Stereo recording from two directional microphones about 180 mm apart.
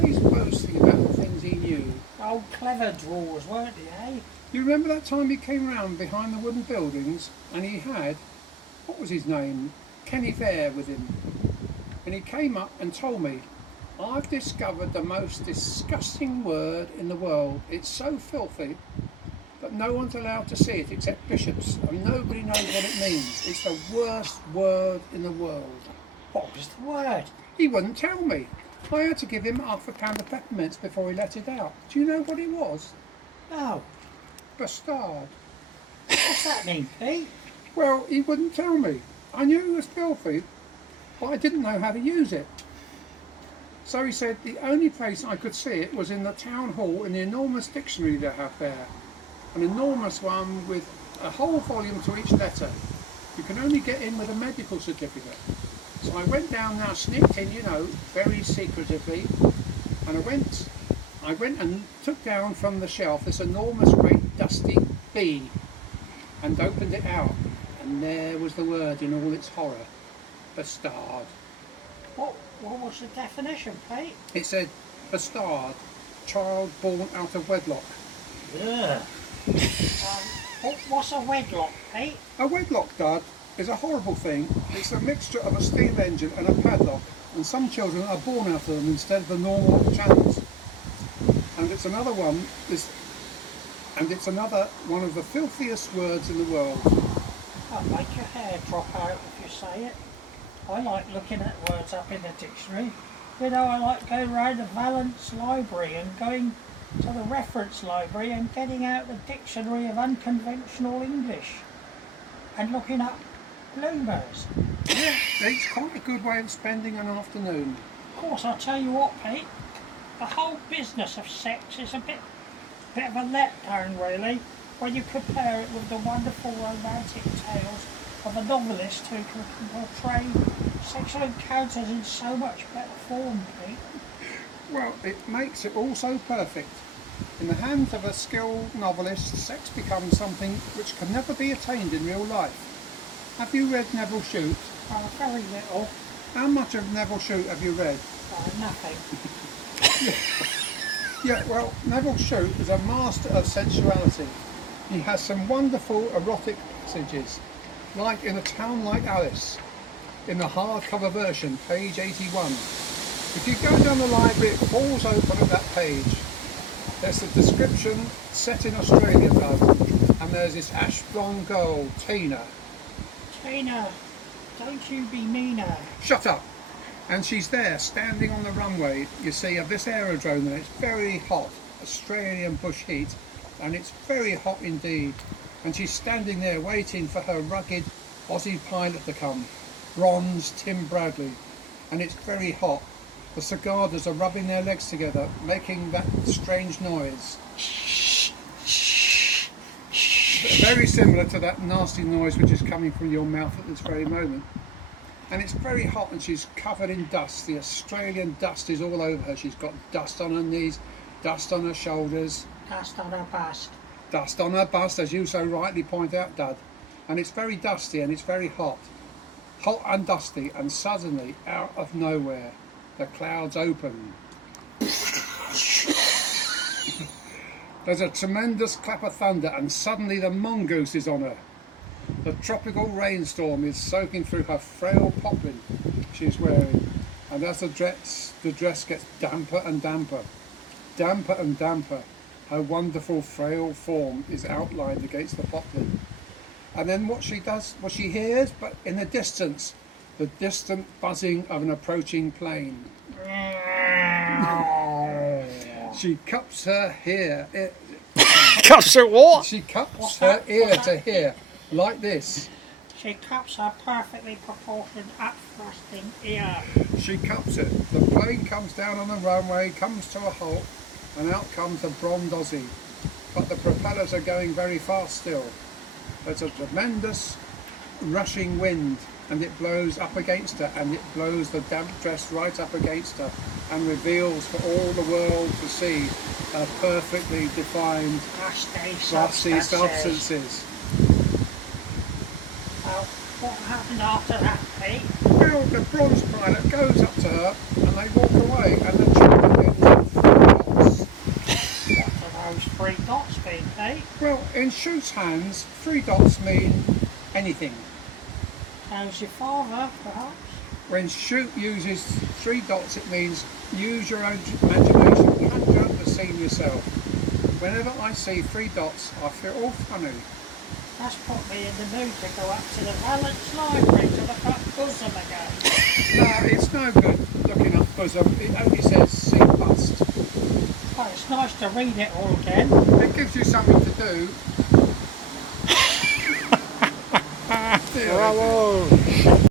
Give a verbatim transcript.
He's boasting about the things he knew. Old clever drawers, weren't he, eh? You remember that time he came round behind the wooden buildings and he had, what was his name, Kenny Fair with him, and he came up and told me, I've discovered the most disgusting word in the world. It's so filthy that no one's allowed to see it except bishops, and nobody knows what it means. It's the worst word in the world. What was the word? He wouldn't tell me. I had to give him half a pound of peppermints before he let it out. Do you know what it was? No. Bastard. What's that mean, Pete? Well, he wouldn't tell me. I knew it was filthy, but I didn't know how to use it. So he said the only place I could see it was in the town hall in the enormous dictionary they have there. An enormous one with a whole volume to each letter. You can only get in with a medical certificate. So I went down now, sneaked in, you know, very secretively, and I went, I went and took down from the shelf this enormous, great, dusty B, and opened it out, and there was the word in all its horror, bastard. What, what was the definition, Pete? It said, bastard, child born out of wedlock. Yeah. um, what, what's a wedlock, Pete? A wedlock, Dad, is a horrible thing. It's a mixture of a steam engine and a padlock, and some children are born out of them instead of the normal channels. And it's another one, this, and it's another one of the filthiest words in the world. I'll make your hair drop out if you say it. I like looking at words up in the dictionary. You know, I like going around the Valence Library and going to the reference library and getting out the dictionary of unconventional English and looking up bloomers. Yeah, it's quite a good way of spending an afternoon. Of course, I'll tell you what, Pete, the whole business of sex is a bit, bit of a letdown, really, when you compare it with the wonderful romantic tales of a novelist who can portray sexual encounters in so much better form, Pete. Well, it makes it all so perfect. In the hands of a skilled novelist, sex becomes something which can never be attained in real life. Have you read Neville Shute? Oh, very little. How much of Neville Shute have you read? Oh, nothing. yeah. yeah, well, Neville Shute is a master of sensuality. He has some wonderful erotic passages, like in A Town Like Alice, in the hardcover version, page eighty-one. If you go down the library, it falls open at that page. There's a description set in Australia, Doug, and there's this ash blonde girl, Tina, Tina, don't you be meaner. Shut up. And she's there, standing on the runway, you see, of this aerodrome, and it's very hot, Australian bush heat, and it's very hot indeed. And she's standing there waiting for her rugged Aussie pilot to come, bronze Tim Bradley, and it's very hot. The cicadas are rubbing their legs together, making that strange noise. Very similar to that nasty noise which is coming from your mouth at this very moment. And it's very hot and she's covered in dust. The Australian dust is all over her. She's got dust on her knees, dust on her shoulders. Dust on her bust. Dust on her bust, as you so rightly point out, Dad. And it's very dusty and it's very hot. Hot and dusty, and suddenly, out of nowhere, the clouds open. There's a tremendous clap of thunder and suddenly the mongoose is on her. The tropical rainstorm is soaking through her frail poplin she's wearing, and as the dress, the dress gets damper and damper, damper and damper, her wonderful frail form is outlined against the poplin. And then what she does, what she hears, but in the distance, the distant buzzing of an approaching plane. She cups her ear. It, cups her what? She cups What's her that? ear to hear, like this. She cups her perfectly proportioned up-thrusting ear. She cups it. The plane comes down on the runway, comes to a halt, and out comes a bronze Aussie. But the propellers are going very fast still. There's a tremendous rushing wind, and it blows up against her, and it blows the damp dress right up against her, and reveals for all the world to see her perfectly defined rusty substances. substances. Well, what happened after that, Pete? Well, the bronze pilot goes up to her, and they walk away, and the children get three dots. What do those three dots mean, Pete? Well, in Shoot's hands, three dots mean anything. How's your father, perhaps? When Shoot uses three dots, it means use your own imagination, conjure up the scene yourself. Whenever I see three dots, I feel all funny. That's put me in the mood to go up to the Valence Library to look up Bosom again. No, it's no good looking up Bosom. It only says see bust. Well, it's nice to read it all again. It gives you something to do. Bravo!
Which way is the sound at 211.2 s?
40° left (ahead or behind).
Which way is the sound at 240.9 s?
45° left (ahead or behind).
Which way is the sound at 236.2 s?
40° left (ahead or behind).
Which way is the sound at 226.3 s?
20° right (ahead or behind).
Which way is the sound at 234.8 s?
40° left (ahead or behind).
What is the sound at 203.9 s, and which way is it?
Speech, 15° right (ahead or behind).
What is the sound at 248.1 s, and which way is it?
Speech, 45° left (ahead or behind).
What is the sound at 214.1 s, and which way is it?
Speech, 55° left (ahead or behind).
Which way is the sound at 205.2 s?
55° left (ahead or behind).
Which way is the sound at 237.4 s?
50° left (ahead or behind).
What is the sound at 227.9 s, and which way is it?
Speech, 50° left (ahead or behind).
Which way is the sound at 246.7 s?
40° left (ahead or behind).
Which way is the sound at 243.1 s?
35° left (ahead or behind).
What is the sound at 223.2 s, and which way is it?
Speech, 50° left (ahead or behind).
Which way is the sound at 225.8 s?
20° right (ahead or behind).